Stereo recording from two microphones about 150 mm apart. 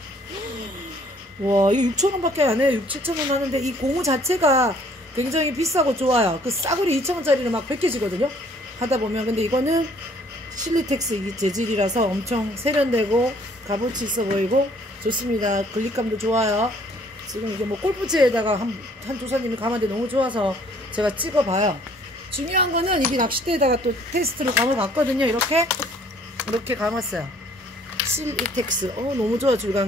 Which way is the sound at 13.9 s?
30° right (ahead or behind).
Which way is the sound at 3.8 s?
20° right (ahead or behind).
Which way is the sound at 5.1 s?
45° right (ahead or behind).